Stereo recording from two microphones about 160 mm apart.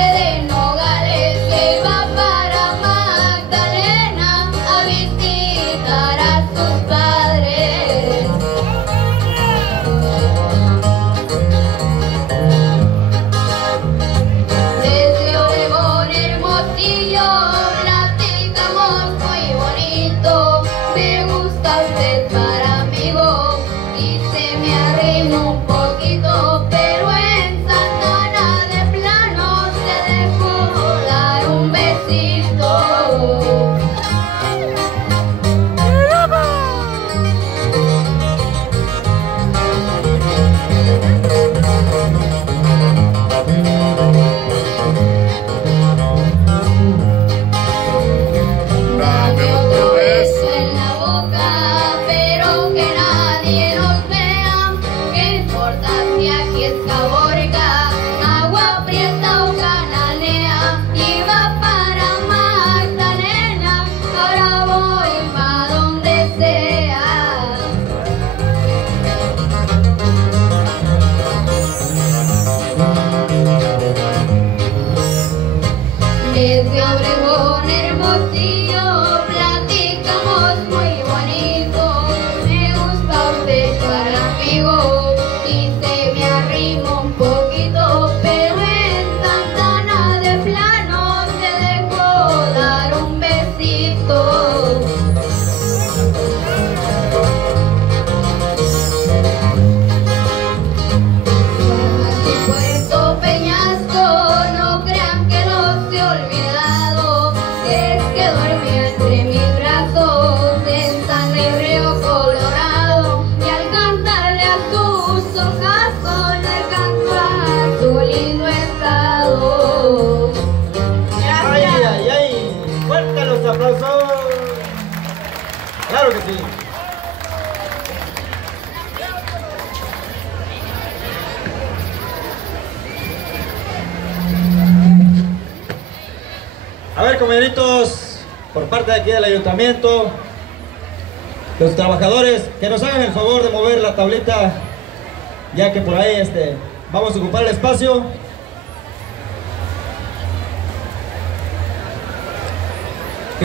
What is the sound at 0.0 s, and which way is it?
Music, 30° right (ahead or behind).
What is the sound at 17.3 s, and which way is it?
Music, 25° right (ahead or behind).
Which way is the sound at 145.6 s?
45° right (ahead or behind).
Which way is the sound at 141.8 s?
65° right (ahead or behind).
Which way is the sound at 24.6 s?
25° right (ahead or behind).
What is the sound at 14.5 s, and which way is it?
Music, 30° right (ahead or behind).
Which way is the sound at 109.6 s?
25° right (ahead or behind).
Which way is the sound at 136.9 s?
90° right.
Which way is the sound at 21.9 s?
25° right (ahead or behind).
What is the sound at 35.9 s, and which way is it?
Music, 5° right (ahead or behind).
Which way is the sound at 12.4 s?
25° right (ahead or behind).